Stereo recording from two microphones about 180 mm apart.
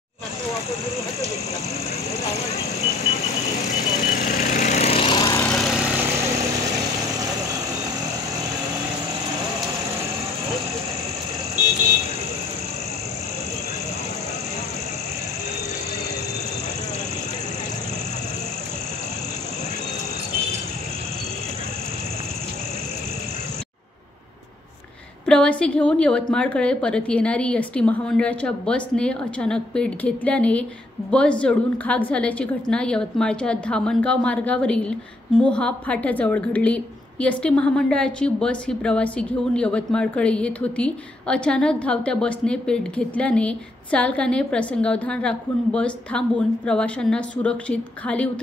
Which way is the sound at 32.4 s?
5° left (ahead or behind).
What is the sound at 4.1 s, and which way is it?
Lawn mower, 50° left (ahead or behind).